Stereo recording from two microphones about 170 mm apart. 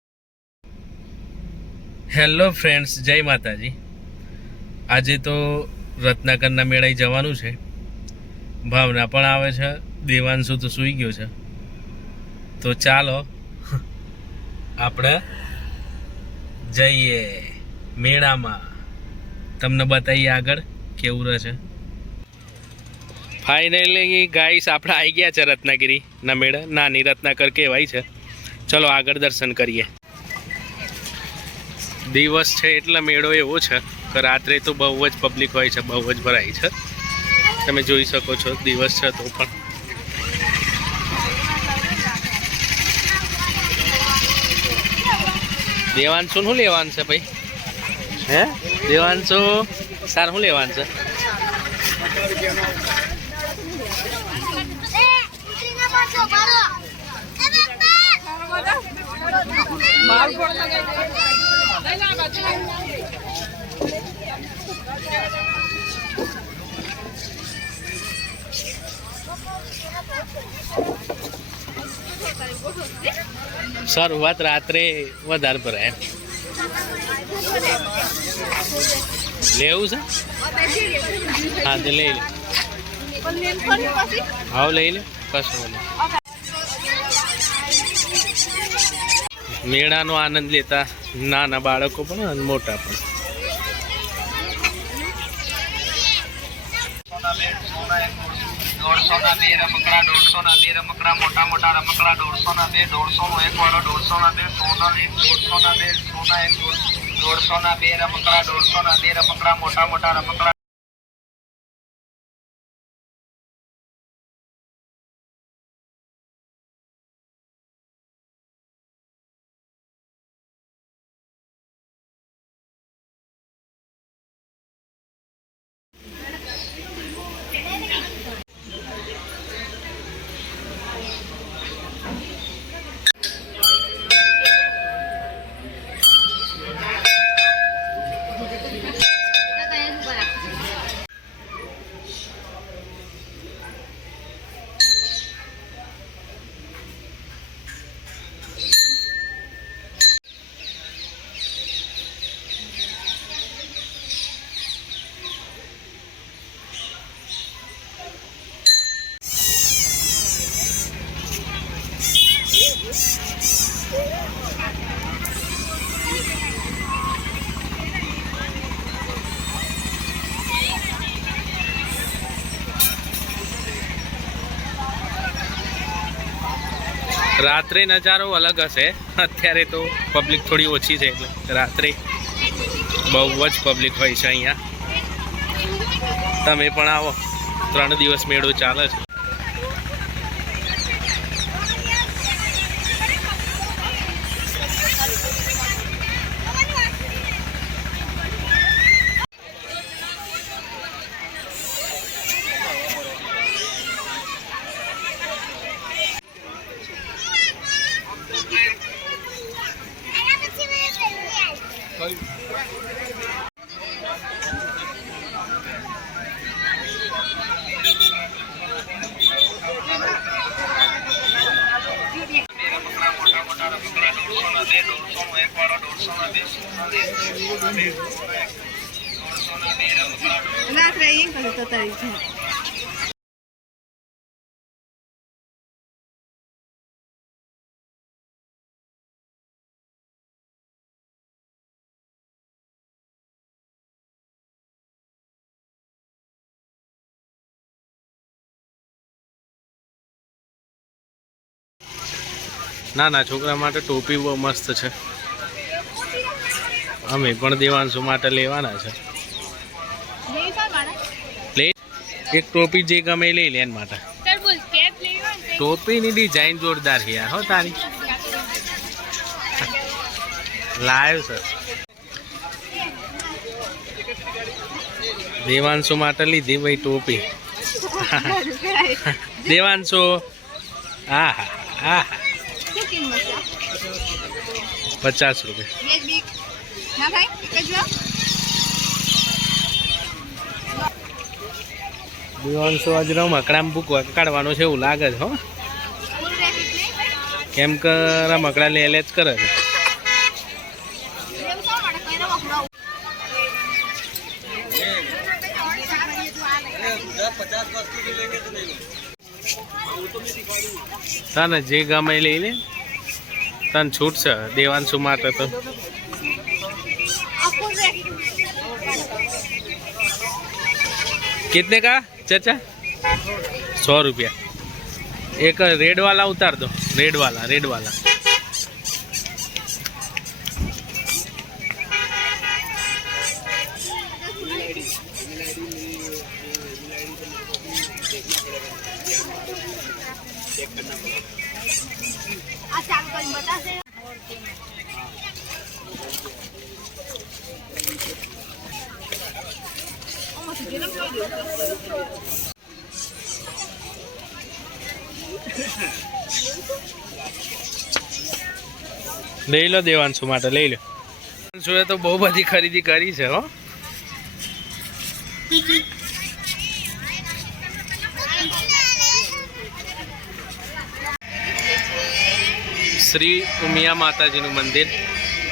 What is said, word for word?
Hello friends, જય માતાજી. આજે તો રત્નાકરના મેળાએ જવાનું છે. ભાવના પણ આવે છે, દેવાંશુ તો સૂઈ ગયો છે. તો ચાલો આપણે જઈએ મેળામાં. તમને બતાવીએ આગળ કેવું રહે. ફાઇનલી ગાઈસ આપણે આવી ગયા છે રત્નાગીરીના મેળા. નાની રત્નાકર કહેવાય છે. ચલો આગળ દર્શન કરીએ. દિવસ છે એટલે મેળો એવો છે કે રાત્રે તો બહુ જ પબ્લિક હોય છે, બહુ જ ભરાય છે. તમે જોઈ શકો છો, દિવસ છે તો પણ. દેવાંશુ શું લેવાનું છે ભાઈ? હે દેવાંશુ સાર શું લેવાનું છે? શરૂઆત રાત્રે વધારે ભરાય. લેવું છે? હા તો લઈ લે. હા લઈ લે, કશું મેળાનો આનંદ લેતા નાના બાળકો પણ અને મોટા પણ. દોઢસો ના બે રમકડા, દોઢસો ના બે રમકડા, મોટા મોટા રમકડા દોઢસો ના બે, દોઢસો નો એક વાળો, દોઢસો ના બે, સોના એક, દોઢસો ના બે, સોના એક, દોઢસો ના બે રમકડા, દોઢસો ના બે રમકડા, મોટા મોટા રમકડા. રાત્રે નજારો અલગ હશે. અત્યારે તો પબ્લિક થોડી ઓછી છે, એટલે રાત્રે બહુ જ પબ્લિક હોય છે અહીંયા. તમે પણ આવો, ત્રણ દિવસ મેળો ચાલે છે. ના ટ્રાય કરો તો તારી છે ના ના છોકરા માટે ટોપી બહુ મસ્ત છે અમે પણ દેવાંશુ માટે લેવાના છે એક ટોપી જે ગમે લઈ લે એના માટે ટોપીની ડિઝાઇન જોરદાર છે યાર હો તારી લાવ્યો સર દેવાંશુ માટે લીધી ભાઈ ટોપી દેવાંશુ હા હા હા પચાસ રૂપિયા દેવાંશુ આજ રમકડામાં ભૂકવા કાઢવાનો છે એવું લાગે છે હો કેમ કે રમકડા લે લે જ કરે છે તને જે ગમે લઈ લે તને છૂટ છે દેવાંશુ માટે તો कितने का चाचा सौ रुपया एक रेड वाला उतार दो रेड वाला रेड वाला લઈ લો દેવાંશુ માટે લઈ લો દેવાંશુએ તો બહુ બધી ખરીદી કરી છે હો શ્રી ઉમિયા માતાજીનું મંદિર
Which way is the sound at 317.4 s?
Centre (ahead or behind).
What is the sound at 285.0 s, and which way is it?
Speech, 5° right (ahead or behind).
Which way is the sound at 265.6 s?
10° right (ahead or behind).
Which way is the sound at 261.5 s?
5° right (ahead or behind).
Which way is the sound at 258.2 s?
5° right (ahead or behind).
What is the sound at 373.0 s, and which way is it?
A man's voice, 5° right (ahead or behind).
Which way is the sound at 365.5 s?
65° right (ahead or behind).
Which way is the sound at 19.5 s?
Centre (ahead or behind).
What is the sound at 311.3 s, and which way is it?
Speech, 5° right (ahead or behind).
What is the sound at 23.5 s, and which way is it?
Speech, 5° right (ahead or behind).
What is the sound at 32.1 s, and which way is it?
Speech, 5° right (ahead or behind).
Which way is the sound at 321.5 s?
5° right (ahead or behind).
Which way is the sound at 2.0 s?
5° right (ahead or behind).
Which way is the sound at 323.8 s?
5° right (ahead or behind).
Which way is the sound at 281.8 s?
Centre (ahead or behind).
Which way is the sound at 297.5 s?
10° right (ahead or behind).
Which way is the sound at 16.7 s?
20° left (ahead or behind).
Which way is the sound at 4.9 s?
5° right (ahead or behind).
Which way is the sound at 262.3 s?
15° right (ahead or behind).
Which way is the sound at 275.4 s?
5° right (ahead or behind).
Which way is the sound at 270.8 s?
10° right (ahead or behind).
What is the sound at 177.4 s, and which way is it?
Speech, 5° right (ahead or behind).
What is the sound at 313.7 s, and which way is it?
Speech, 5° right (ahead or behind).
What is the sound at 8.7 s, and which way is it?
A man's voice, 5° right (ahead or behind).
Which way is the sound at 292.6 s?
10° right (ahead or behind).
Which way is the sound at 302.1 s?
15° right (ahead or behind).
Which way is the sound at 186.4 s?
15° right (ahead or behind).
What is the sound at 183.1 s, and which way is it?
Speech, centre (ahead or behind).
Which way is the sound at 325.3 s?
10° right (ahead or behind).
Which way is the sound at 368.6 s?
75° right (ahead or behind).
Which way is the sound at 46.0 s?
5° right (ahead or behind).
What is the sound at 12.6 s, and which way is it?
A man's voice, 5° right (ahead or behind).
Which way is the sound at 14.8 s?
25° left (ahead or behind).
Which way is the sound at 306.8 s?
75° right (ahead or behind).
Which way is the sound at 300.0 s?
75° right (ahead or behind).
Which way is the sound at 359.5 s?
Centre (ahead or behind).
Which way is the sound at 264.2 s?
70° right (ahead or behind).